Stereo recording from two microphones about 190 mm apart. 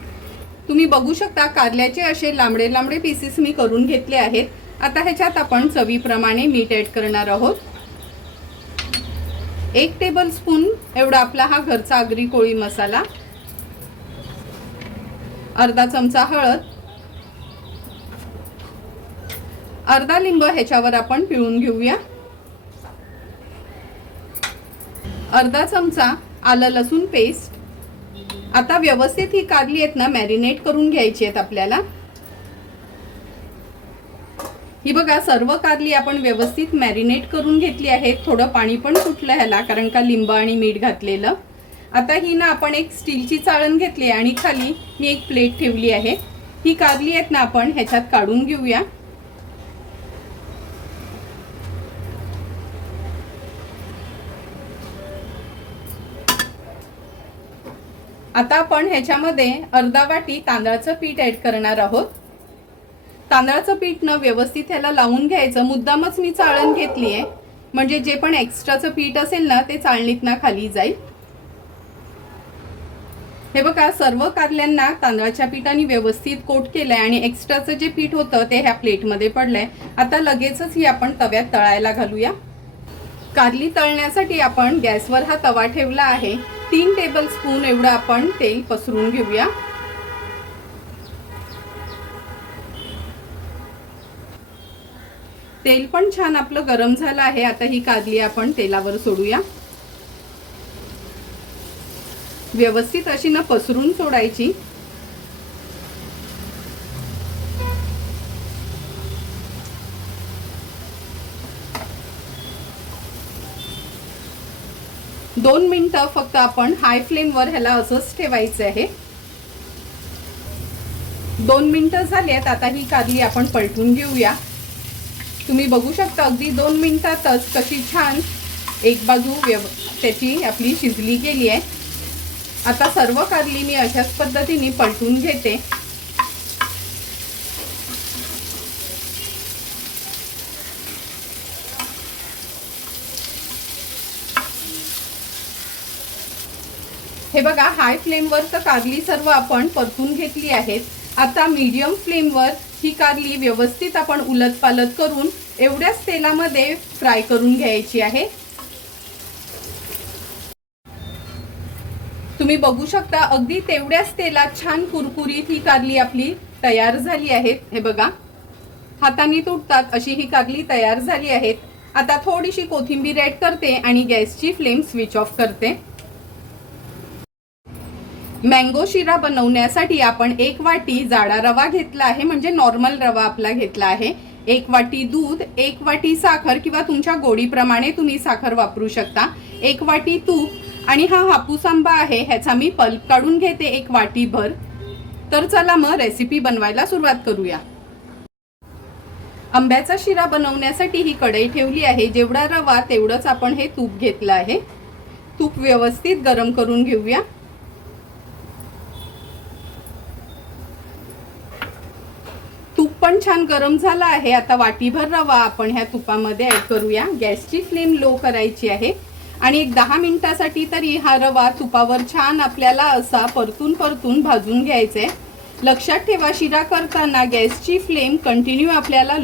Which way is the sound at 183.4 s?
50° left (ahead or behind).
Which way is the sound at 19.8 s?
50° left (ahead or behind).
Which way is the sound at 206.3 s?
45° left (ahead or behind).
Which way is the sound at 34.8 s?
50° left (ahead or behind).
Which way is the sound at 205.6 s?
45° left (ahead or behind).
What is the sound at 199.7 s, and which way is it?
A woman's voice, 55° left (ahead or behind).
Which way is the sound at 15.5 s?
50° left (ahead or behind).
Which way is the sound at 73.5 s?
45° left (ahead or behind).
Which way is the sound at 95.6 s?
50° left (ahead or behind).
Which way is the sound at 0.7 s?
45° left (ahead or behind).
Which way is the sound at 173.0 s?
50° left (ahead or behind).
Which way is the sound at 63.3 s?
50° left (ahead or behind).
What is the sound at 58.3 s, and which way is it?
A woman's voice, 60° left (ahead or behind).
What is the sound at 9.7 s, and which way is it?
A woman's voice, 50° left (ahead or behind).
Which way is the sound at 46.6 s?
45° left (ahead or behind).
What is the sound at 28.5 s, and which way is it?
A woman's voice, 45° left (ahead or behind).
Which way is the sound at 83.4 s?
55° left (ahead or behind).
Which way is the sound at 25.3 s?
50° left (ahead or behind).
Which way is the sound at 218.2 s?
45° left (ahead or behind).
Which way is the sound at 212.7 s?
50° left (ahead or behind).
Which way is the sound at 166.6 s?
55° left (ahead or behind).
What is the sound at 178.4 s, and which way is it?
A woman's voice, 55° left (ahead or behind).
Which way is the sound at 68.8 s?
45° left (ahead or behind).